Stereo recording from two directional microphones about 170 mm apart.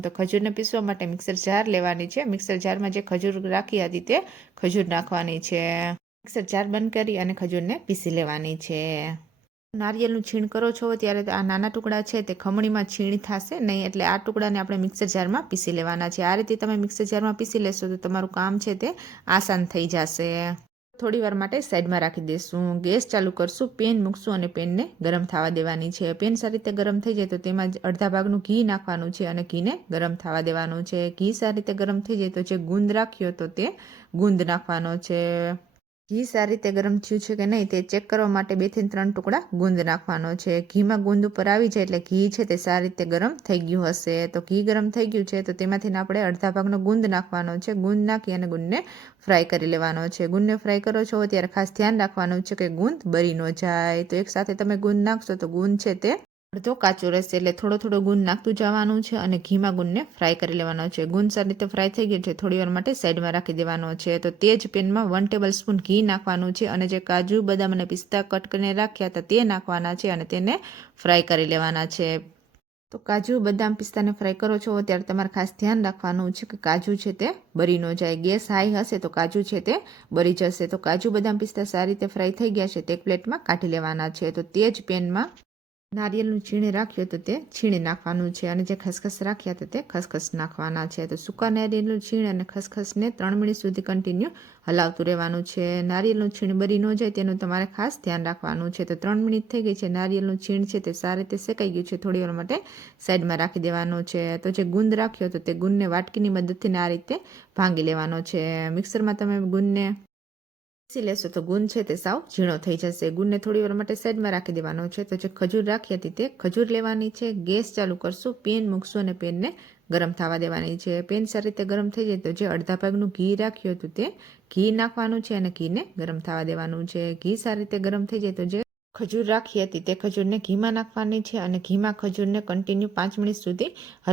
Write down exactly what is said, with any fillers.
તો ખજૂરને પીસવા માટે mixer jar લેવાની છે. મિક્સર જારમાં જે ખજૂર રાખી હતી તે ખજૂર નાખવાની છે. મિક્સર જાર બંધ કરી અને ખજૂરને પીસી લેવાની છે. નારિયેળનું છીણ કરો છો ત્યારે આ નાના ટુકડા છે તે ખમણીમાં છીણ થશે નહીં, એટલે આ ટુકડાને આપણે મિક્સર જારમાં પીસી લેવાના છે. આ રીતે તમે મિક્સર જારમાં પીસી લેશો તો તમારું કામ છે તે આસાન થઈ જશે. થોડી વાર માટે સાઈડમાં રાખી દઈશું. ગેસ ચાલુ કરશું, પેન મૂકશું અને પેનને ગરમ થવા દેવાની છે. પેન સારી રીતે ગરમ થઈ જાય તો તેમાં અડધા ભાગનું ઘી નાખવાનું છે અને ઘીને ગરમ થવા દેવાનું છે. ઘી સારી રીતે ગરમ થઈ જાય તો જે ગુંદ રાખ્યો તો તે ગુંદ નાખવાનો છે. ઘી સારી રીતે ગરમ થયું છે કે નહીં તે ચેક કરવા માટે બે થી ત્રણ ટુકડા ગુંદ નાખવાનો છે. ઘીમાં ગુંદ ઉપર આવી જાય એટલે ઘી છે તે સારી રીતે ગરમ થઈ ગયું હશે. તો ઘી ગરમ થઈ ગયું છે તો તેમાંથી આપણે અડધા ભાગનો ગુંદ નાખવાનો છે. ગુંદ નાખી અને ગુંદને ફ્રાય કરી લેવાનો છે. ગુંદને ફ્રાય કરો છો ત્યારે ખાસ ધ્યાન રાખવાનું છે કે ગુંદ બળી ન જાય. તો એક સાથે તમે ગુંદ નાખશો તો ગુંદ છે તે અડધો કાચો રહેશે, એટલે થોડો થોડો ગુંદ નાખતું જવાનું છે અને ઘીમાં ગુંદને ફ્રાય કરી લેવાનો છે. ગુંદ સારી રીતે ફ્રાય થઈ ગયો છે થોડી વાર માટે સાઈડમાં રાખી દેવાનો છે. તો તે જ પેનમાં વન ટેબલ સ્પૂન ઘી નાખવાનું છે અને જે કાજુ બદામ અને પિસ્તા કટ કરીને રાખ્યા હતા તે નાખવાના છે અને તેને ફ્રાય કરી લેવાના છે. તો કાજુ બદામ પિસ્તાને ફ્રાય કરો છો ત્યારે તમારે ખાસ ધ્યાન રાખવાનું છે કે કાજુ છે તે બળી ન જાય. ગેસ હાઈ હશે તો કાજુ છે તે બળી જશે. તો કાજુ બદામ પિસ્તા સારી રીતે ફ્રાય થઈ ગયા છે તે એક પ્લેટમાં કાઢી લેવાના છે. તો તે જ પેનમાં નારિયેળનું છીણ રાખ્યું તો તે છીણ નાખવાનું છે અને જે ખસખસ રાખ્યા તો તે ખસખસ નાખવાના છે. તો સૂકા નારિયેળનું છીણ અને ખસખસને ત્રણ મિનિટ સુધી કન્ટિન્યુ હલાવતું રહેવાનું છે. નારિયેળનું છીણ બળી ન જાય તેનું તમારે ખાસ ધ્યાન રાખવાનું છે. તો ત્રણ મિનિટ થઈ ગઈ છે. નારિયેળનું છીણ છે તે સારી રીતે શેકાઈ ગયું છે. થોડી વાર માટે સાઈડમાં રાખી દેવાનું છે. તો જે ગુંદ રાખ્યો તો તે ગુંદને વાટકીની મદદથી આ રીતે ભાંગી લેવાનો છે. મિક્સરમાં તમે ગુંદને પીસી લેશો તો ગુંદ છે તે સાવ ઝીણો થઈ જશે. ગુંદને થોડી વાર માટે સાઈડમાં રાખી દેવાનો છે. તો જે ખજૂર રાખી હતી તે ખજૂર લેવાની છે. ગેસ ચાલુ કરશું, પેન મૂકશું અને પેનને ગરમ થવા દેવાની છે. પેન સારી રીતે ગરમ થઈ જાય તો જે અડધા ભાગનું ઘી રાખ્યું હતું તે ઘી નાખવાનું છે અને ઘીને ગરમ થવા દેવાનું છે. ઘી સારી રીતે ગરમ થઈ જાય તો જે ખજૂર રાખી હતી તે ખજૂરને ઘીમાં નાખવાની છે અને ઘીમાં ખજૂરને કન્ટિન્યુ પાંચ મિનિટ સુધી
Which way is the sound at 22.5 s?
15° right (ahead or behind).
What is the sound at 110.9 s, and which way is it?
Speech, 15° right (ahead or behind).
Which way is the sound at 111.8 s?
20° right (ahead or behind).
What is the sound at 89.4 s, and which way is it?
Speech, 20° right (ahead or behind).